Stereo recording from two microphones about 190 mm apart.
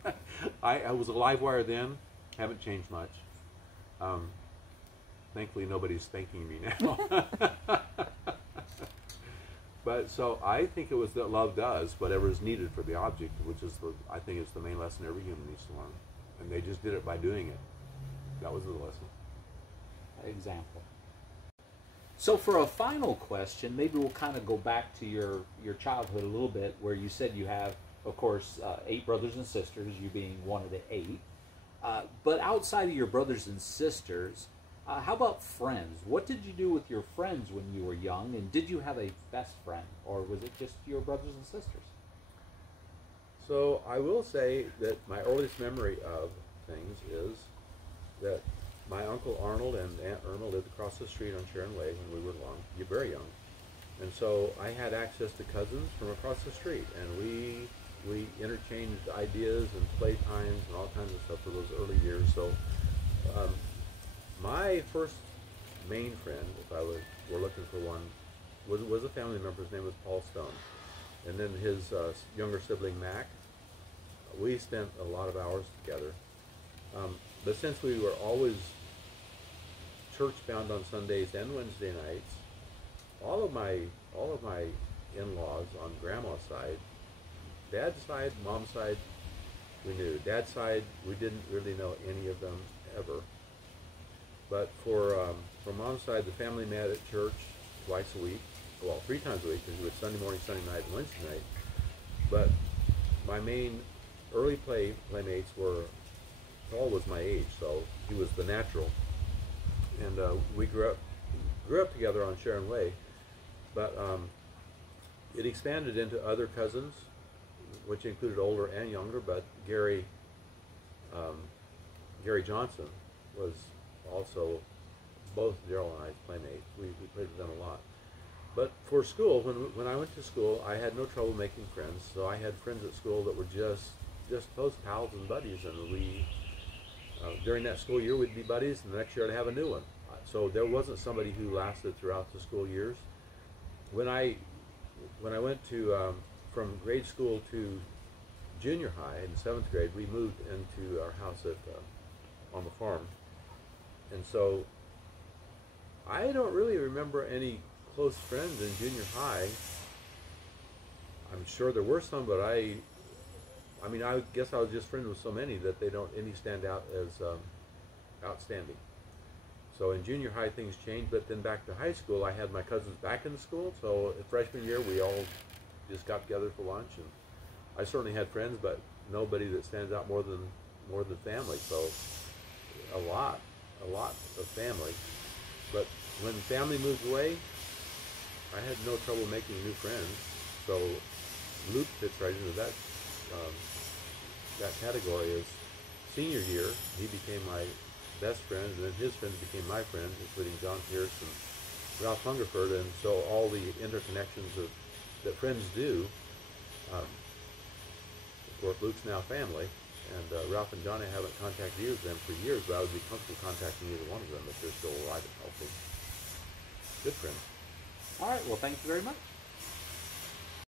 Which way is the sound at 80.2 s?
15° right (ahead or behind).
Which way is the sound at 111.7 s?
15° right (ahead or behind).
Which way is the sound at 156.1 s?
10° right (ahead or behind).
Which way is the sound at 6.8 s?
25° right (ahead or behind).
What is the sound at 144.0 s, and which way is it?
Speech, 10° right (ahead or behind).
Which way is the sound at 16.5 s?
10° right (ahead or behind).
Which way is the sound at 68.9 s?
10° right (ahead or behind).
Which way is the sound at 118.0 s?
15° right (ahead or behind).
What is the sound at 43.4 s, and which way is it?
Speech, 15° right (ahead or behind).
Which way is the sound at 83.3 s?
10° right (ahead or behind).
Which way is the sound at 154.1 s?
10° right (ahead or behind).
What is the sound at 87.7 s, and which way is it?
Speech, 15° right (ahead or behind).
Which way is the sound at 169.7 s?
15° right (ahead or behind).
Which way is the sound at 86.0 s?
15° right (ahead or behind).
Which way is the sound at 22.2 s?
15° left (ahead or behind).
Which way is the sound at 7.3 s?
10° right (ahead or behind).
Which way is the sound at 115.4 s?
15° right (ahead or behind).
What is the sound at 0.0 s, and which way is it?
Speech, 10° right (ahead or behind).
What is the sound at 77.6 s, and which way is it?
Speech, 15° right (ahead or behind).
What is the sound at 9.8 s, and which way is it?
Speech, 10° right (ahead or behind).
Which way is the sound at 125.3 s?
10° right (ahead or behind).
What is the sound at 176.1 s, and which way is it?
Speech, 15° right (ahead or behind).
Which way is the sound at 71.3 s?
10° right (ahead or behind).